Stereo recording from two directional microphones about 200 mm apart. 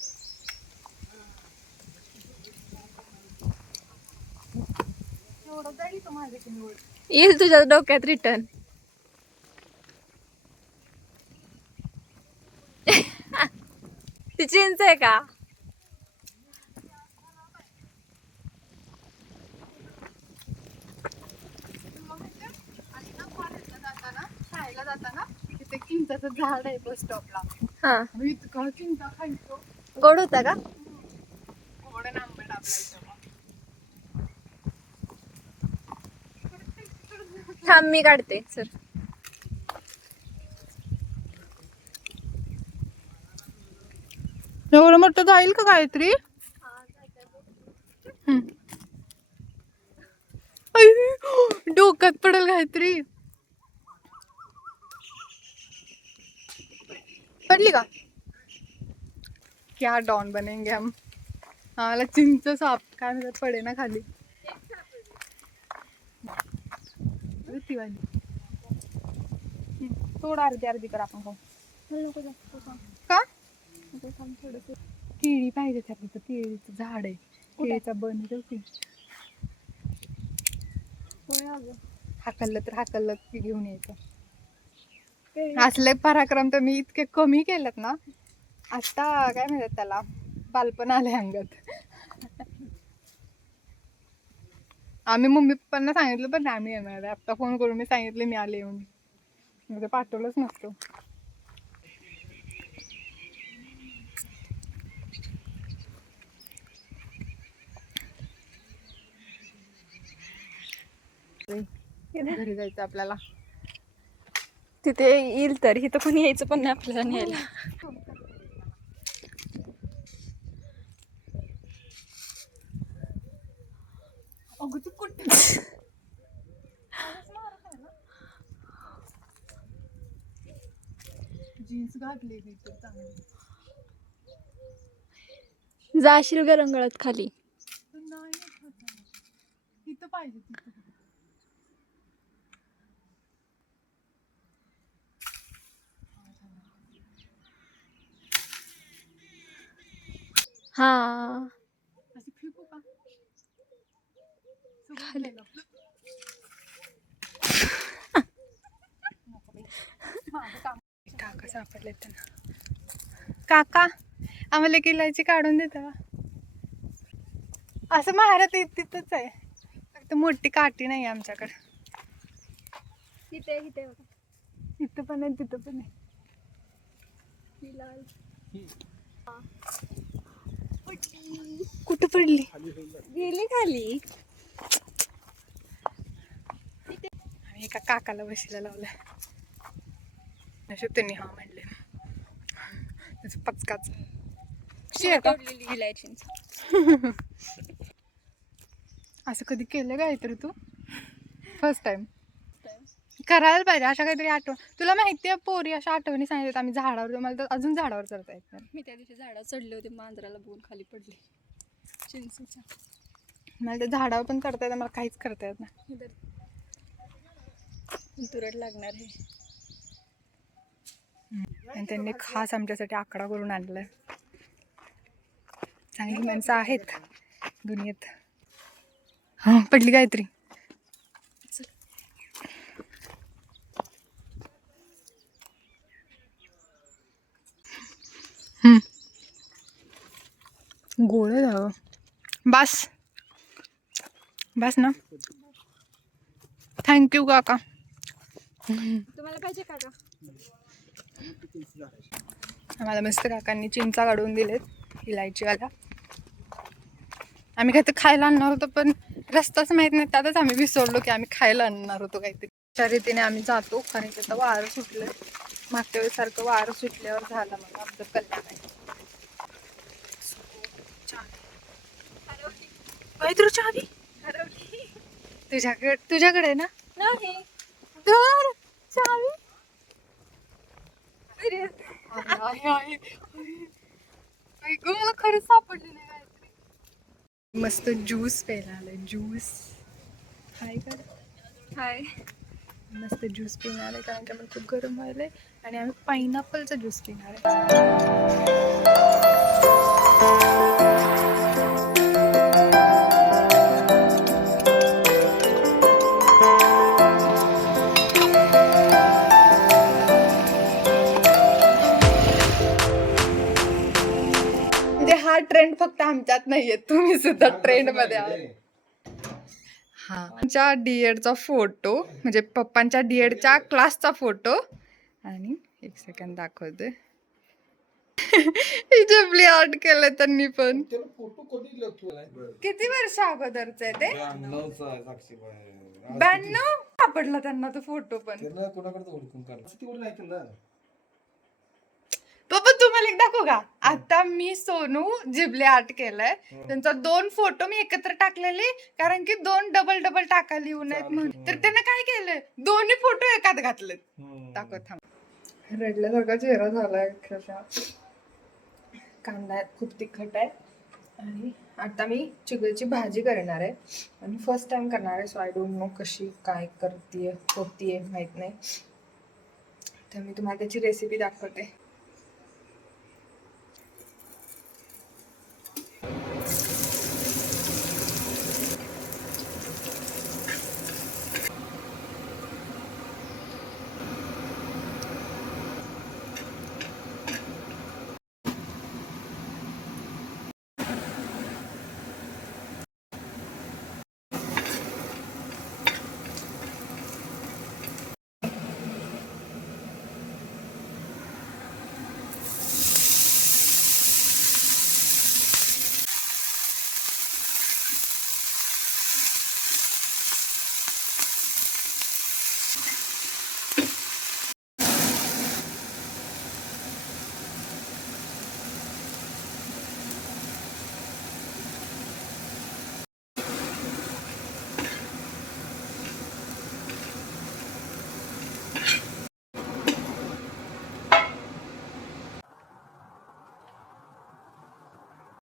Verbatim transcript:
येईल तुझ्या डोक्यात रिटर्न. ती चिंच आहे का? शाळेला जाताना तिथे चिंचाचं झाड आहे बस स्टॉपला. हा इतका चिंचा खायचो. गोड होता का? गोड आणि आंबट आपल्याला. थांब मी काढते सर. एवढं मोठं जाईल का गायत्री? डोक्यात पडेल गायत्री. पडली का? क्या डॉन बनेंगे हम. आम्हाला चिंच साप काय म्हणतात पडे ना खाली. थोडा अर्धी अर्धी कर आपण खाऊ. का केळी पाहिजे त्यात. केळीचं झाड आहे. केळीचा बन हाकललं तर हाकललं की घेऊन यायचं. असले पराक्रम तर मी इतके कमी केलेत ना. आता काय म्हणतात त्याला बालपण आले अंगात. आम्ही मम्मी पप्पांना सांगितलं पण आम्ही येणार. आता फोन करून मी सांगितलं मी आले येऊन. म्हणजे पाठवलंच नसतो. घरी जायचं आपल्याला. तिथे येईल तर इथं कोणी यायचं पण नाही आपल्याला न्यायला. जीन्स घातली जाशील गरंगळत खाली. तिथं पाहिजे हा खाली. काका सापडले त्यांना. काका आम्हाला एक इलायची काढून देता का? असं महारात तिथंच आहे फक्त मोठी काठी नाही आमच्याकडे. इथे इथे इथं पण आहे तिथं पण आहे. कुठं पडली? गेली खाली. आम्ही एका काकाला बशीला लावलं. त्यांनी हा म्हणले त्याच पचकाच असं कधी केलं काय तर तू? फर्स्ट टाइम करायला पाहिजे अशा काहीतरी आठवण. तुला माहिती आहे पोरी अशा आठवणी सांगितलं आम्ही झाडावर. मला तर अजून झाडावर चढता येत नाही. मी त्या दिवशी झाडावर चढले होते मांजराला बघून खाली पडले चिंचेच्या. मला तर झाडावर पण करता येत मला काहीच करता येत नाही. तुरट लागणार आहे. आणि त्यांनी खास आमच्यासाठी आकडा करून आणलं. चांगली माणसं आहेत दुनियेत. हां पडली काहीतरी. गोळ जावं बस बस ना. थँक्यू काका. तुम्हाला पाहिजे काका? आम्हाला मस्त काकांनी चिंचा काढून दिलेत इलायचीवाला. आम्ही काहीतरी खायला आणणार होतो पण रस्ताच माहीत नाही, त्यातच आम्ही विसरलो की आम्ही खायला आणणार होतो काहीतरी. त्या रीतीने आम्ही जातो कारण की आता वारं सुटलं. मागच्या वेळेसारखं वारं सुटल्यावर झालं मला आमचं कल्याण आहे. चावी तुझ्याकडे तुझ्याकडे ना नाही चावी. मला खरंच सापडली नाही काहीतरी. मस्त ज्यूस प्यायला आलाय. ज्यूस हाय कर हाय. मस्त ज्यूस पिणार आहे कारण की आम्हाला खूप गरम व्हायलंय आणि आम्ही पायनॅपलचा ज्यूस पिणार आहे. हा ट्रेंड फक्त आमच्यात नाहीये, तुम्ही सुद्धा ट्रेंड मध्ये आहात. हा आमच्या डीएडचा फोटो म्हणजे पप्पांच्या डीएडच्या क्लासचा फोटो. आणि एक सेकंड दाखवते. हिजबली आर्ट केलंय त्यांनी पण. किती वर्ष अगोदरच आहे ते? ब्याण्णव सापडला त्यांना तो फोटो पण. पप्पा तुम्हाला एक दाखवू का? आता मी सोनू जिबले आर्ट केलंय. त्यांचा दोन फोटो मी एकत्र टाकलेले कारण की दोन डबल डबल टाकायला येऊ नयेत म्हणून. तर त्यानं काय केलंय दोन्ही फोटो एकात घातलेत. दाखव थांब. रडल्यासारखा चेहरा झालाय. कांदा खूप तिखट आहे आणि आता मी चिगळीची भाजी करणार आहे आणि फर्स्ट टाइम करणार आहे. सो आय डोंट नो कशी काय करतीये होतीये माहित नाही. तर मी तुम्हाला त्याची रेसिपी दाखवते.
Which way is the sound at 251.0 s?
25° left (ahead or behind).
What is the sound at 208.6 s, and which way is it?
A woman's voice, 45° left (ahead or behind).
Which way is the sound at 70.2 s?
10° left (ahead or behind).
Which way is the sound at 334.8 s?
45° left (ahead or behind).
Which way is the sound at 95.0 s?
5° left (ahead or behind).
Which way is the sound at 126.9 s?
10° left (ahead or behind).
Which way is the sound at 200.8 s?
10° left (ahead or behind).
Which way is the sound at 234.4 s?
20° right (ahead or behind).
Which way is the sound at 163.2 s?
5° left (ahead or behind).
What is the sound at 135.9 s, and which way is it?
A woman's voice, 15° right (ahead or behind).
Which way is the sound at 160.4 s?
5° right (ahead or behind).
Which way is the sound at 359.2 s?
5° left (ahead or behind).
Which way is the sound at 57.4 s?
15° left (ahead or behind).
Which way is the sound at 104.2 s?
10° left (ahead or behind).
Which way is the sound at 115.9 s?
5° right (ahead or behind).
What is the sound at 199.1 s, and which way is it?
Speech, 15° right (ahead or behind).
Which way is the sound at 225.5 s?
5° left (ahead or behind).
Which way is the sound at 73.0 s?
5° left (ahead or behind).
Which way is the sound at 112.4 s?
15° left (ahead or behind).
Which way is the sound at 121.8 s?
20° left (ahead or behind).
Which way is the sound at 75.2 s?
5° left (ahead or behind).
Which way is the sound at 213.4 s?
10° left (ahead or behind).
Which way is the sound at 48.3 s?
Centre (ahead or behind).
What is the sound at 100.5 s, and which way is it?
Speech, 15° right (ahead or behind).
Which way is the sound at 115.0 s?
20° right (ahead or behind).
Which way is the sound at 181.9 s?
30° left (ahead or behind).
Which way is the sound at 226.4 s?
5° left (ahead or behind).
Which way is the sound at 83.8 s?
15° right (ahead or behind).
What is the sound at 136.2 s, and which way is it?
A woman's voice, 35° right (ahead or behind).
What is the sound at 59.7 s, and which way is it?
Speech, 5° left (ahead or behind).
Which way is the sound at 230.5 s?
5° right (ahead or behind).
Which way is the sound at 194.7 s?
15° left (ahead or behind).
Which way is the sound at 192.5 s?
10° left (ahead or behind).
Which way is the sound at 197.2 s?
10° right (ahead or behind).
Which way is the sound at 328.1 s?
Centre (ahead or behind).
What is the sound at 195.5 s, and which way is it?
Speech, 5° left (ahead or behind).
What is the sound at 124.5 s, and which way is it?
Speech, 20° left (ahead or behind).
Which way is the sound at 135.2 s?
5° right (ahead or behind).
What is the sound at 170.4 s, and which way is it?
Speech, 5° left (ahead or behind).